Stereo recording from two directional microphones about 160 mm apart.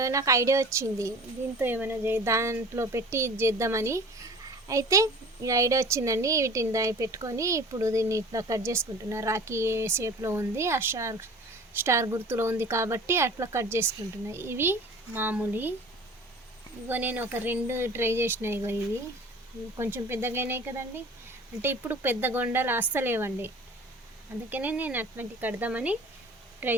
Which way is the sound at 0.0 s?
20° right (ahead or behind).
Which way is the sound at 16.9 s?
10° right (ahead or behind).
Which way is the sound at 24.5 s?
10° right (ahead or behind).